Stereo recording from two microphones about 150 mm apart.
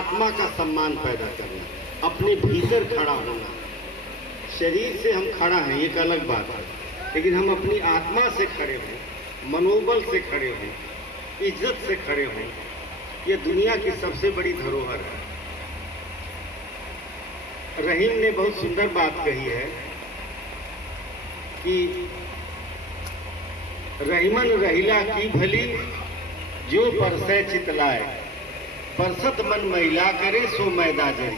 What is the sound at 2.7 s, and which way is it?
A man's voice, 50° left (ahead or behind).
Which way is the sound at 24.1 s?
90° left.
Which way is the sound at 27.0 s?
65° left (ahead or behind).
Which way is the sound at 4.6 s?
55° left (ahead or behind).